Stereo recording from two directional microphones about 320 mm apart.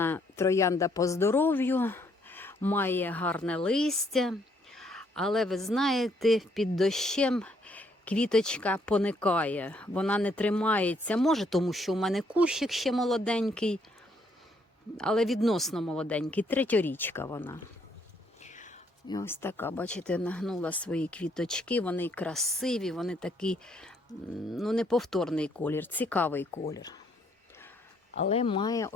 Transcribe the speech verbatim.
Троянда по здоров'ю, має гарне листя, але ви знаєте, під дощем квіточка поникає, вона не тримається. Може, тому що у мене кущик ще молоденький, але відносно молоденький, третьорічка вона. І ось така, бачите, нагнула свої квіточки, вони красиві, вони такі, ну, неповторний колір, цікавий колір. Але має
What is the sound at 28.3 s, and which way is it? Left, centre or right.
Speech, centre.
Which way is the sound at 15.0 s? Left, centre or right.
Centre.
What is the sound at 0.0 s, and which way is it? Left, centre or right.
Speech, centre.